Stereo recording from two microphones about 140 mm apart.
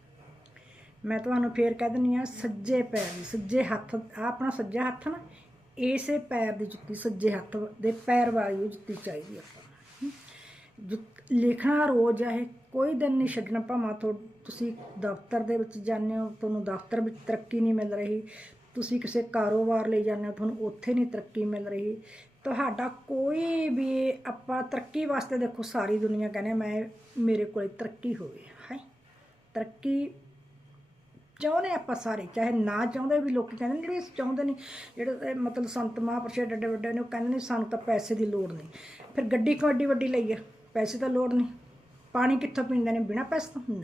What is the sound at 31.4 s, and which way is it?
A woman's voice, 5° right (ahead or behind).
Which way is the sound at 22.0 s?
5° right (ahead or behind).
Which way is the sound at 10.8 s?
10° right (ahead or behind).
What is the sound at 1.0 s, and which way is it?
Speech, 5° right (ahead or behind).